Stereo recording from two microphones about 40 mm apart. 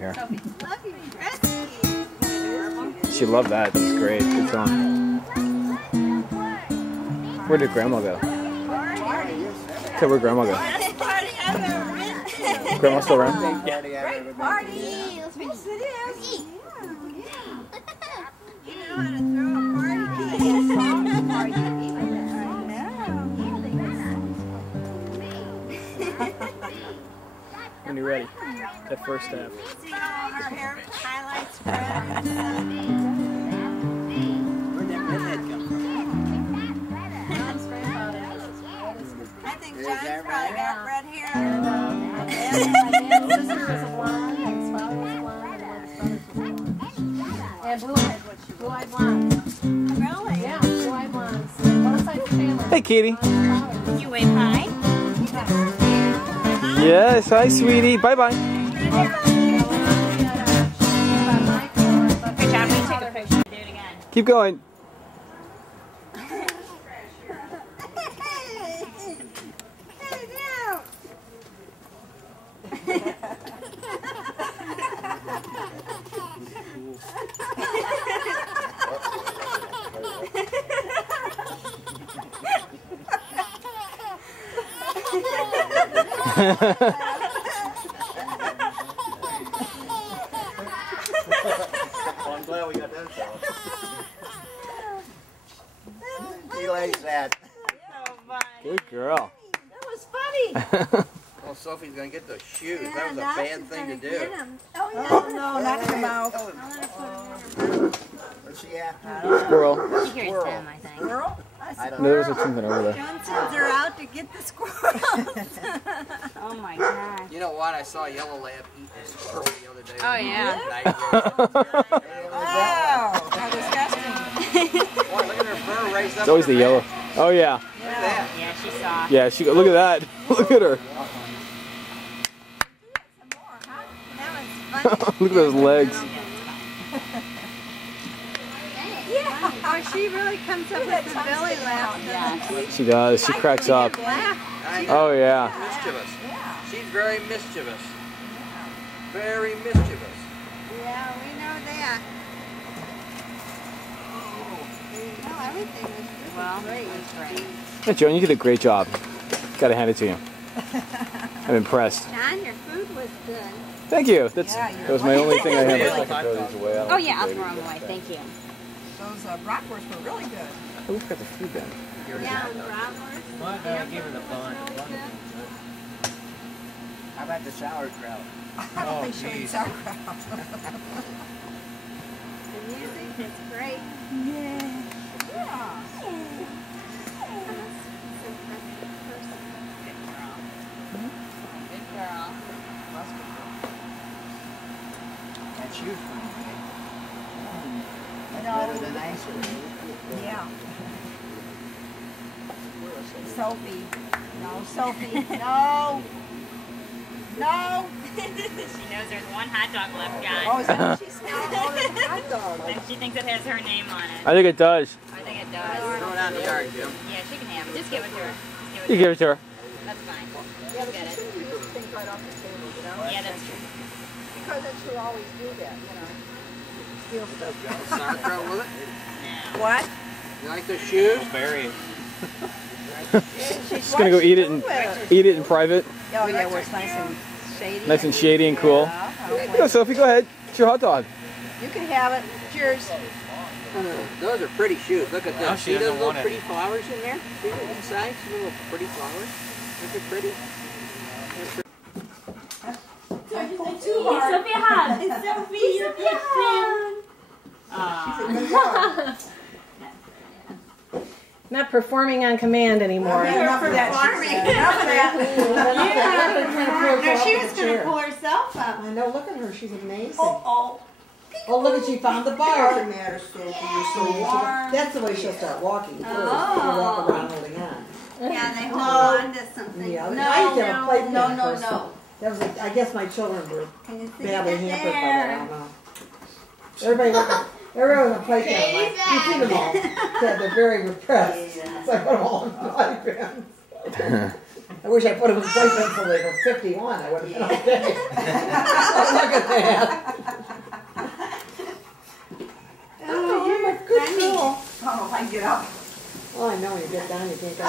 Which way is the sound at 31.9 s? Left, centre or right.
Left.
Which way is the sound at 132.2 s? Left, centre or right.
Left.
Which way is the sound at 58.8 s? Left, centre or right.
Centre.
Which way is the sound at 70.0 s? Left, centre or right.
Centre.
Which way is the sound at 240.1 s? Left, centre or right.
Left.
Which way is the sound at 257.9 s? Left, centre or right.
Centre.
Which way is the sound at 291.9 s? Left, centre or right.
Centre.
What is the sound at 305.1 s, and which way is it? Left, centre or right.
Speech, centre.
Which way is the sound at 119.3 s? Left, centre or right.
Centre.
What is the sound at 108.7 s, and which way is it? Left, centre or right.
Speech, centre.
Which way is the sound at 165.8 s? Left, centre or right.
Centre.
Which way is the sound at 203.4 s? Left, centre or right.
Centre.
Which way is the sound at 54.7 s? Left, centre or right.
Left.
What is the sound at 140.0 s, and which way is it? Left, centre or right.
Speech, centre.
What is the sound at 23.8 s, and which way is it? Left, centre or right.
Music, centre.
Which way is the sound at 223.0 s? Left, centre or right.
Centre.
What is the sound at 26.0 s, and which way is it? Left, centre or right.
Music, centre.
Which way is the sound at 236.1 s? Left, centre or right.
Centre.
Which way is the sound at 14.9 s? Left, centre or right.
Centre.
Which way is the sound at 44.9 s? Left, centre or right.
Centre.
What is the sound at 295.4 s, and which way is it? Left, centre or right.
Speech, centre.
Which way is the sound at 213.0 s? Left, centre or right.
Centre.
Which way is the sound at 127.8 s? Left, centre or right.
Centre.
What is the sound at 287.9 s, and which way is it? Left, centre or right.
Speech, centre.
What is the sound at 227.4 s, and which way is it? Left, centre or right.
Speech, centre.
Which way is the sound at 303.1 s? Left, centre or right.
Centre.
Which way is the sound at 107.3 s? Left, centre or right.
Centre.